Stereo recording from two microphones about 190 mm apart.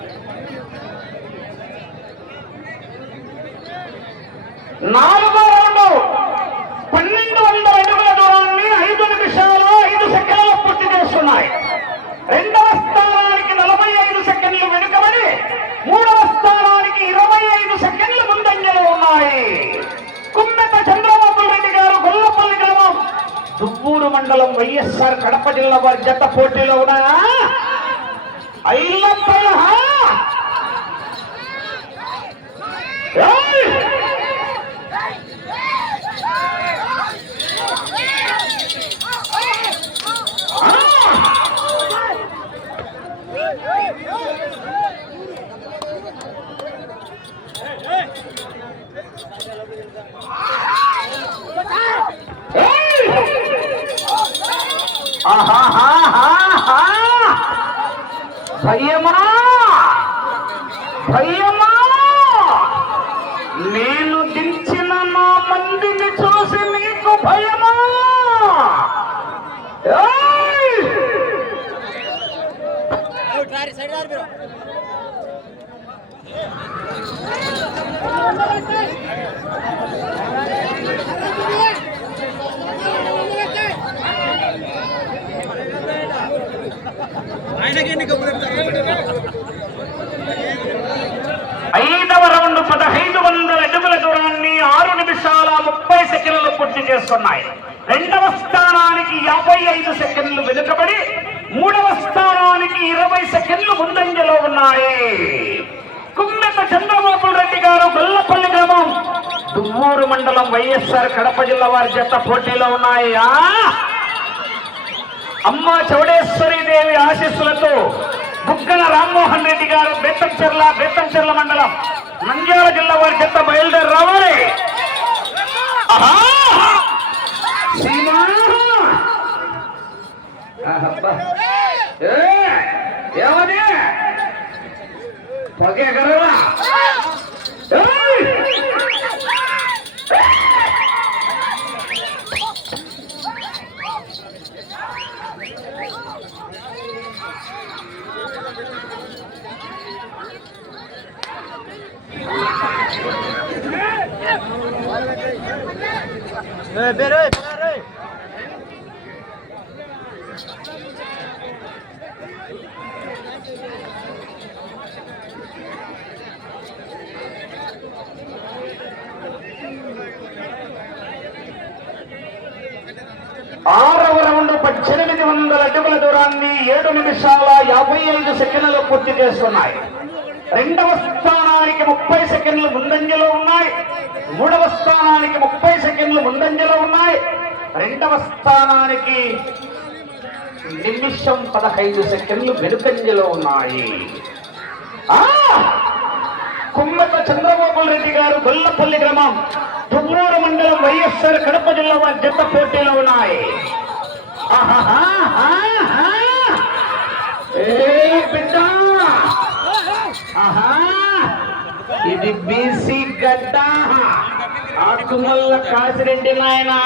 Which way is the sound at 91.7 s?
10° left (ahead or behind).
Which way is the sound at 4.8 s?
30° right (ahead or behind).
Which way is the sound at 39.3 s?
Centre (ahead or behind).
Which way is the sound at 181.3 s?
30° right (ahead or behind).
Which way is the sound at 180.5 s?
30° right (ahead or behind).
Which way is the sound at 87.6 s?
60° left (ahead or behind).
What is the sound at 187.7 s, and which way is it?
A man's voice, 30° right (ahead or behind).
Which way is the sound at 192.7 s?
15° left (ahead or behind).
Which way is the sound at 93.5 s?
5° left (ahead or behind).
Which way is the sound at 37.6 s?
10° left (ahead or behind).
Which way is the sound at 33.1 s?
40° right (ahead or behind).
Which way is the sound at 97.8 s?
5° left (ahead or behind).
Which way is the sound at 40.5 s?
65° right (ahead or behind).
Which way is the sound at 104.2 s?
5° left (ahead or behind).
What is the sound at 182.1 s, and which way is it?
A man's voice, 30° right (ahead or behind).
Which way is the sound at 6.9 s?
30° right (ahead or behind).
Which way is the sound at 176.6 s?
30° right (ahead or behind).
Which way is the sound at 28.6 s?
30° right (ahead or behind).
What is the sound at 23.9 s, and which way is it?
A man's voice, 30° right (ahead or behind).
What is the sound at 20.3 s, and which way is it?
Shofar, 30° right (ahead or behind).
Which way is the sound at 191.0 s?
30° right (ahead or behind).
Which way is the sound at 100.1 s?
15° left (ahead or behind).